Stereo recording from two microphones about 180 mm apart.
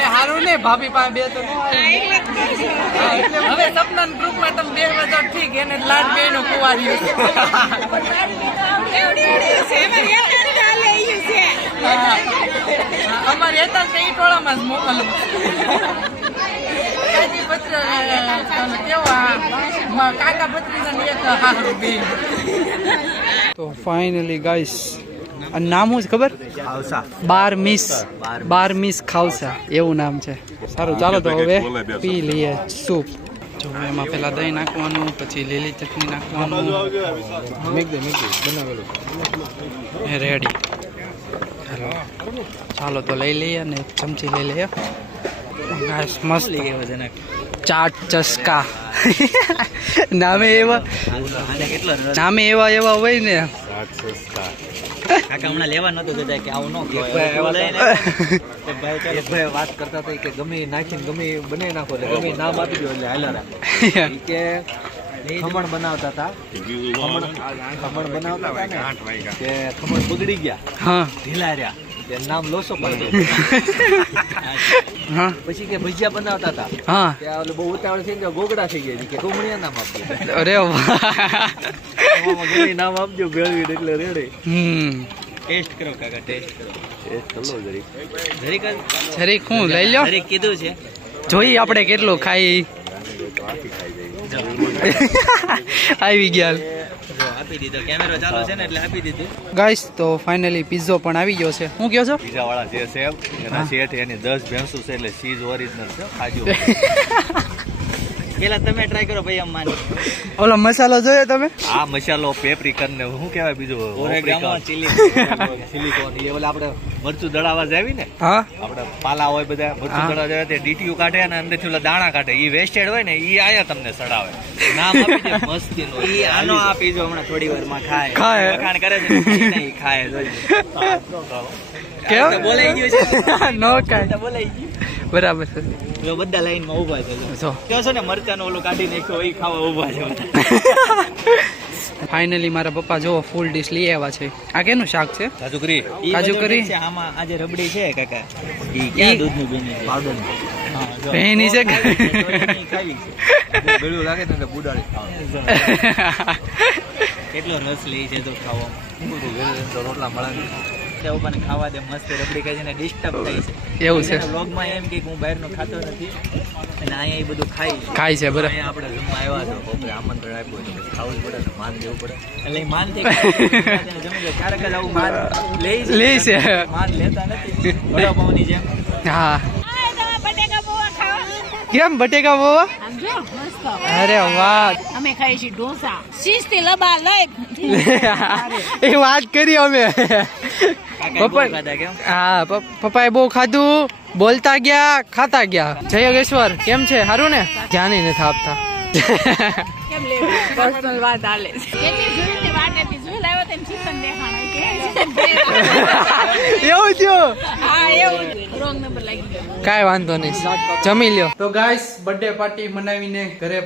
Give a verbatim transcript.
હારું ને ભાભી પાસે બે તો હવે સપના ગ્રુપ માં તમે બે વાજો ઠીક એને લાડ બે નું કુવારી અમારે હતા તે ટોળામાં જ મોકલવું કાકા ભત્રીજા એક હારું બે. તો ફાઇનલી ગાઈસ નામ શું છે ખબર? બાર મિસ બાર મિસ ખાવસા એવું નામ છે. સારું ચાલો તો હવે પી લઈએ સૂપ. જો એમાં પેલા દહીં નાખવાનું, પછી લીલી ચટણી નાખવાનું, રેડી. ચાલો તો લઈ લઈએ ને ચમચી લઈ લઈએ. મસ્ત ચાટ ચસ્કા નામે એવા નામે એવા એવા હોય ને. કાકા હમણાં લેવા નતો જતા કે આવું ન ભાઈ વાત કરતા હતા કે ગમે નાખીને ગમે બનાવી નાખો એટલે ગમે નામ આપી દો એટલે હાલા કે ખમણ બનાવતા હતા. ખમણ ખમણ બનાવતા હતા ને કે ખમણ બગડી ગયા, હા ઢીલા રહ્યા, નામ લોસો પડે. પછી કે ભજીયા બનાવતા હતા, હા એટલે બહુ ઉતાવળ થઈ ગયા, ગોગડા થઈ ગયા કે કોમણિયા નામ આપજો. અરે વાહ નામ આપજો ભેળવી એટલે રેડે. હમ ટેસ્ટ કરો કાકા, ટેસ્ટ કરો, ટેસ્ટ કરો જરીક જરીક જરીક હું લઈ લ્યો, જરીક કીધું છે જોઈ આપણે કેટલું ખાઈ. આવી ગયા, આપી દીધો, કેમેરો ચાલુ છે ને એટલે આપી દીધું. ગાઈસ તો ફાઇનલી પિઝ્ઝો પણ આવી ગયો છે. શું કહો છો? પિઝ્ઝા વાળા જે છે એના શેઠ એની દસ ભેંસું છે એટલે ચીઝ ઓરિજિનલ છે, ખાજો. પેલા તમે ટ્રાય કરો ભાઈ. આમ માની ઓલો મસાલો જોયો તમે? આ મસાલો પેપ્રિકન ને શું કહેવાય બીજું ઓરેગાનો ચીલી સિલિકોન એ ઓલા આપણે મરચું દળાવા જાવી ને, હા આપણે પાલા હોય બધા મરચું દળાવા જાય તે ડીટીયુ કાઢે અને અંદરથી ઓલા દાણા કાઢે, ઈ વેસ્ટેડ હોય ને ઈ આયા તમને સડાવે. નામ આપી દે મસ્તીનો. ઈ આનો આ પીઝો હમણાં થોડી વારમાં ખાય ખાય વખાણ કરે છે નહીં ખાય કેવો બોલાઈ ગયો છે નો કાય બોલાઈ ગયું બરાબર છે. બધા લાઈન માં ઉભા છે કહો છો ને મરચાનું ઓલું કાઢી નાખ્યો એ ખાવા ઉભા છે. ફાઇનલી મારા પપ્પા જો ફૂલ ડીશ લઈ આવ્યા છે. આ કેનું શાક છે? કાજુ કરી. કાજુ કરી આમાં આજે રબડી છે કાકા. ઈ ક્યાં દૂધનું બને છે? પાવડર હા બેની છે ખાવી છે. બેડું લાગે તો બુડાડી ખાવા. કેટલો રસ લે છે તો ખાવામાં. રોટલા મળે ઉપર ખાવા દે મસ્ત રબડી ખાઈ ને ડિસ્ટર્બ થાય છે એવું છે. વ્લોગમાં એમ કે હું બહારનો ખાતો નથી અને અહીંયા એ બધું ખાઈ ખાય છે. બરાબર આપણે જમવા આવ્યા તો બપોરે આમંત્રણ આપ્યું તો ખાવું જ પડે ને, માન દેવું પડે એટલે માન થી જમી લે. ક્યારેક જ આવું માન લે લે છે, માન લેતા નથી વડાપાવની જેમ. હા કેમ બટેકા બોવા? અરે વાહ, અમે ખાઈ છીએ ઢોસા શીશથી લબા લઈ એ વાત કરી અમે. હા પપ્પાએ બહુ ખાધું, બોલતા ગયા ખાતા ગયા. જય યોગેશ્વર કેમ છે? સારું ને? ધ્યાન નથી આપતા. પર્સનલ વાત હાલે એવું થયું? કાંઈ વાંધો નહીં, જમી લ્યો. તો ગાઈસ બર્થડે પાર્ટી મનાવીને ઘરે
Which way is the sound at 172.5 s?
30° left (ahead or behind).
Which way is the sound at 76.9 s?
10° left (ahead or behind).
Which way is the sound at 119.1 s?
15° left (ahead or behind).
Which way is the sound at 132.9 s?
20° left (ahead or behind).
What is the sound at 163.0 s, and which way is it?
Speech, centre (ahead or behind).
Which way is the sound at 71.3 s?
20° left (ahead or behind).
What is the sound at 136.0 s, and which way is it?
Speech, 40° left (ahead or behind).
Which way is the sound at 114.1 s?
60° left (ahead or behind).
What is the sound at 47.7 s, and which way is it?
Speech, 25° left (ahead or behind).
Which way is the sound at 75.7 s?
20° left (ahead or behind).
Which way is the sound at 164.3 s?
20° left (ahead or behind).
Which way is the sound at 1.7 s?
60° left (ahead or behind).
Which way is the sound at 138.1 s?
10° left (ahead or behind).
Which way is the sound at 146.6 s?
40° left (ahead or behind).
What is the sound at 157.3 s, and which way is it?
Speech, 65° left (ahead or behind).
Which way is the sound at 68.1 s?
15° left (ahead or behind).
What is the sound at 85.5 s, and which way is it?
Speech, 70° left (ahead or behind).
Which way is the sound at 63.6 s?
Centre (ahead or behind).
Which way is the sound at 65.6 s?
20° left (ahead or behind).